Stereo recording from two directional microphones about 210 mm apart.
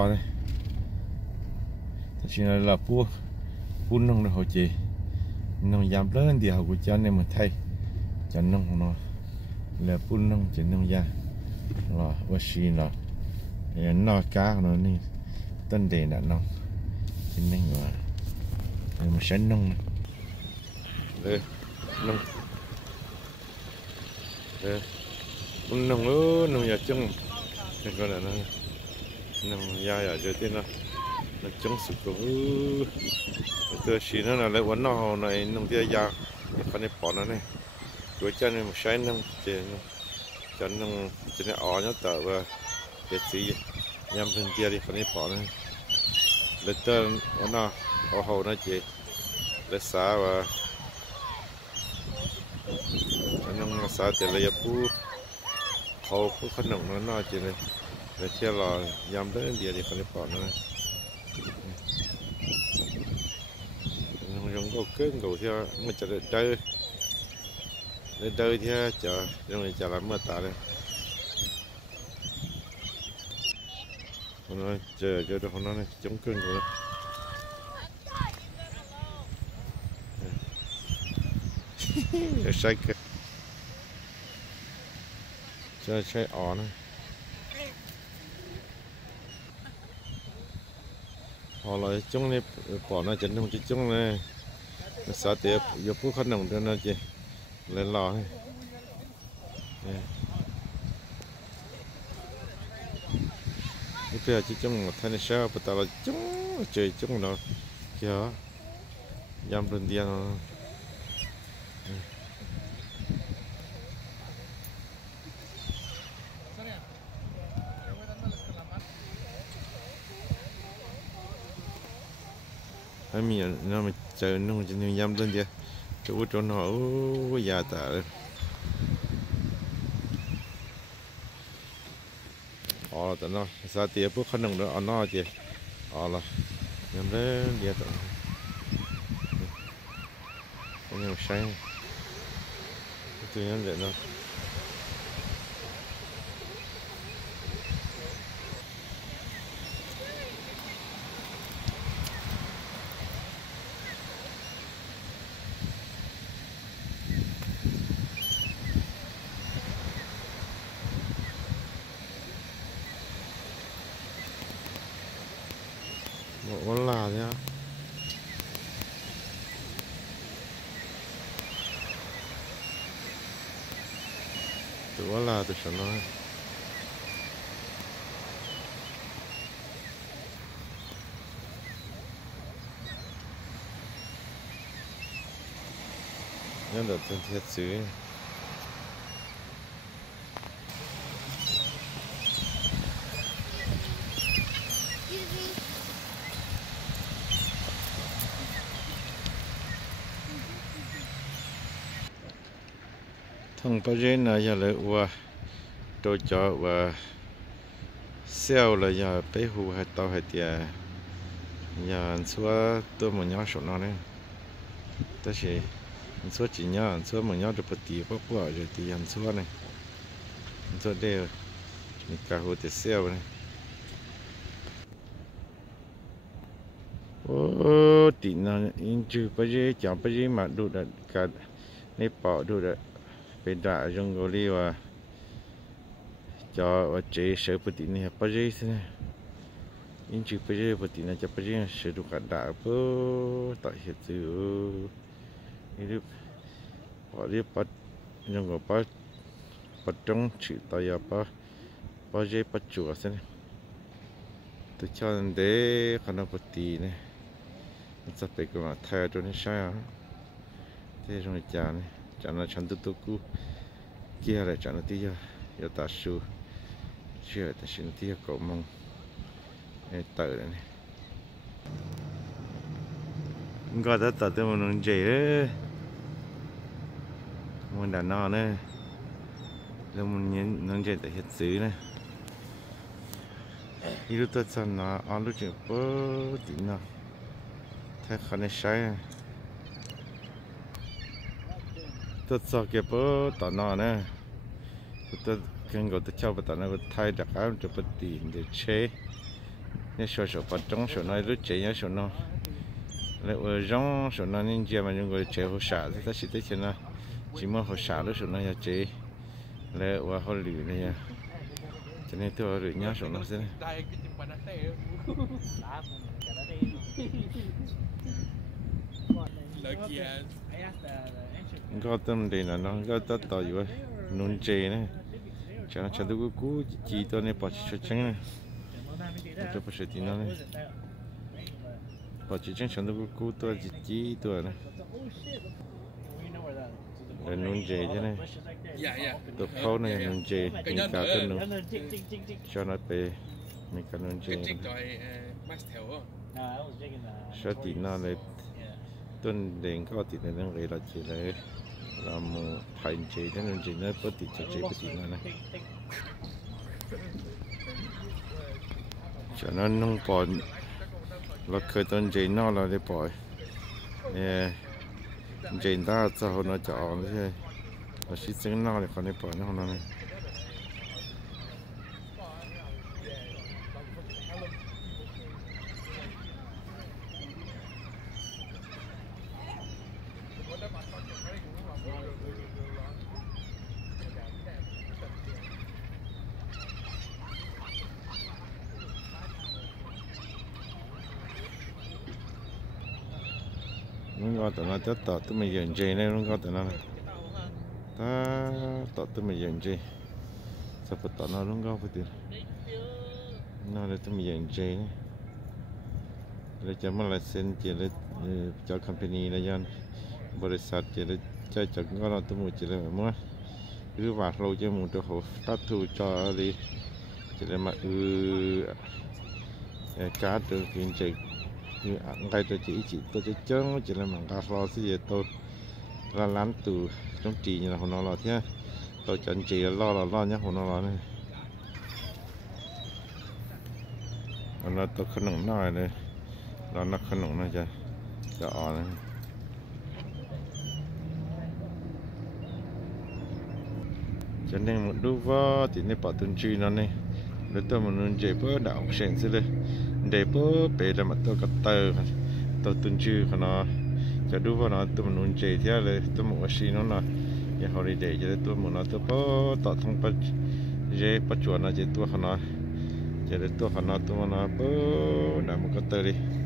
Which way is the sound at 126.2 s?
Centre (ahead or behind).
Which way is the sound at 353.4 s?
25° left (ahead or behind).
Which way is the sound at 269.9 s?
5° right (ahead or behind).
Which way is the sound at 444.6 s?
Centre (ahead or behind).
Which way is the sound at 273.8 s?
Centre (ahead or behind).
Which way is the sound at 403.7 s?
Centre (ahead or behind).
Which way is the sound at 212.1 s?
25° left (ahead or behind).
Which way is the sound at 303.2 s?
Centre (ahead or behind).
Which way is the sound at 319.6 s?
55° right (ahead or behind).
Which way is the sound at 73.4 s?
5° right (ahead or behind).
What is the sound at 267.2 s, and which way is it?
Speech, centre (ahead or behind).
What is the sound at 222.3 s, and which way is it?
Speech, 5° left (ahead or behind).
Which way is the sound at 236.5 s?
5° left (ahead or behind).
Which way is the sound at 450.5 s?
Centre (ahead or behind).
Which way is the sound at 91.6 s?
Centre (ahead or behind).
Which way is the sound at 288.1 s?
Centre (ahead or behind).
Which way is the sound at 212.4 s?
5° left (ahead or behind).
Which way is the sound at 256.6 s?
5° right (ahead or behind).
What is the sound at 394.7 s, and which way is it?
Speech, centre (ahead or behind).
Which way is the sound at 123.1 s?
Centre (ahead or behind).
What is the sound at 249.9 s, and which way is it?
Speech, centre (ahead or behind).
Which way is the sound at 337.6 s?
Centre (ahead or behind).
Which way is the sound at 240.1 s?
Centre (ahead or behind).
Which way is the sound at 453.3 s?
5° right (ahead or behind).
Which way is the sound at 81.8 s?
5° right (ahead or behind).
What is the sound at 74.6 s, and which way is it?
Speech, centre (ahead or behind).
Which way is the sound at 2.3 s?
15° right (ahead or behind).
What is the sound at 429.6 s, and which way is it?
Speech, centre (ahead or behind).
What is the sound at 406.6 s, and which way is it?
Speech, centre (ahead or behind).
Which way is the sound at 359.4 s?
Centre (ahead or behind).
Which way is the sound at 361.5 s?
Centre (ahead or behind).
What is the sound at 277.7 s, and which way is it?
Speech, centre (ahead or behind).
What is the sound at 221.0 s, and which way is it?
Speech, centre (ahead or behind).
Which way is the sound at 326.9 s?
5° right (ahead or behind).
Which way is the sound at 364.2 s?
Centre (ahead or behind).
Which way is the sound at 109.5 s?
Centre (ahead or behind).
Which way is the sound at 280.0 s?
Centre (ahead or behind).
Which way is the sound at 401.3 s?
5° right (ahead or behind).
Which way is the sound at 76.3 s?
15° left (ahead or behind).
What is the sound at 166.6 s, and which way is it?
Speech, centre (ahead or behind).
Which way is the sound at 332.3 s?
Centre (ahead or behind).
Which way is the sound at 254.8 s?
Centre (ahead or behind).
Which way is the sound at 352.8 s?
5° left (ahead or behind).